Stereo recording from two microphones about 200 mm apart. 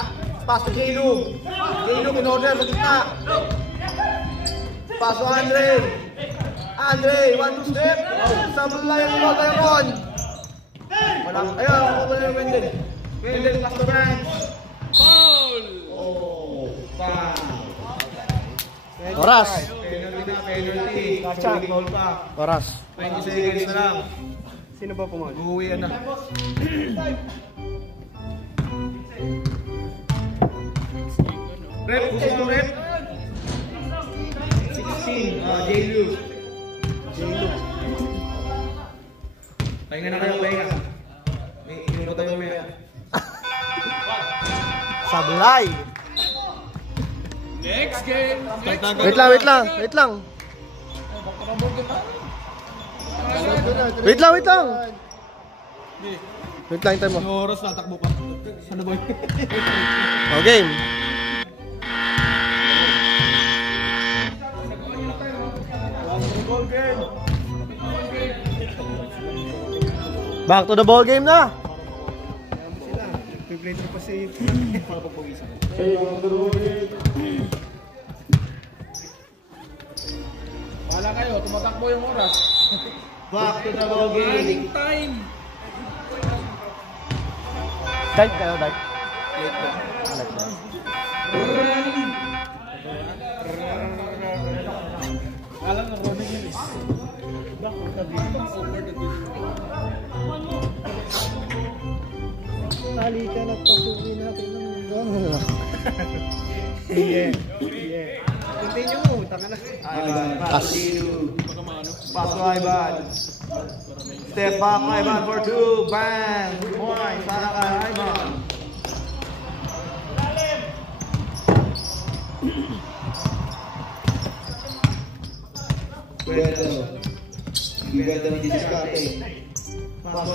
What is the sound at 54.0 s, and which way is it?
A man's voice, 5° right (ahead or behind).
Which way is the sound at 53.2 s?
55° right (ahead or behind).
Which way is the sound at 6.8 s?
20° left (ahead or behind).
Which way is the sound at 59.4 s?
Centre (ahead or behind).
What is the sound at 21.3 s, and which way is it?
Speech, 15° right (ahead or behind).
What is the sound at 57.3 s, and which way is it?
A man's voice, 35° left (ahead or behind).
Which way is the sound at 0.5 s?
20° left (ahead or behind).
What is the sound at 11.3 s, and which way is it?
Speech, 20° left (ahead or behind).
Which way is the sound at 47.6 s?
55° right (ahead or behind).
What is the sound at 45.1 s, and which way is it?
Speech, 15° left (ahead or behind).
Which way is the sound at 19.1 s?
25° left (ahead or behind).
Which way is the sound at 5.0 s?
20° left (ahead or behind).